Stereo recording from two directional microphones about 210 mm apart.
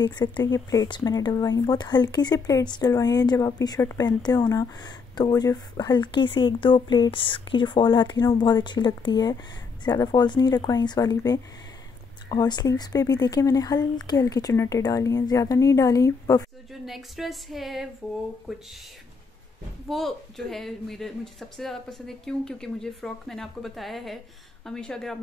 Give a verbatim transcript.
देख सकते हो ये प्लेट्स मैंने डलवाई हैं, बहुत हल्की सी प्लेट्स डलवाई हैं। जब आप ये शर्ट पहनते हो ना तो वो जो हल्की सी एक दो प्लेट्स की जो फॉल आती है ना वो बहुत अच्छी लगती है। ज़्यादा फॉल्स नहीं रखवाई इस वाली पे। और स्लीव्स पे भी देखिए मैंने हल्की हल्की चुन्नटें डाली हैं, ज़्यादा नहीं डाली। तो जो नेक्स्ट ड्रेस है वो कुछ वो जो है मेरे मुझे सबसे ज़्यादा पसंद है। क्यों? क्योंकि मुझे फ़्रॉक, मैंने आपको बताया है हमेशा, अगर आप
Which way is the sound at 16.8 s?
Centre (ahead or behind).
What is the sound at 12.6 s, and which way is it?
Speech, 20° left (ahead or behind).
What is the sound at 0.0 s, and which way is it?
A woman's voice, 20° left (ahead or behind).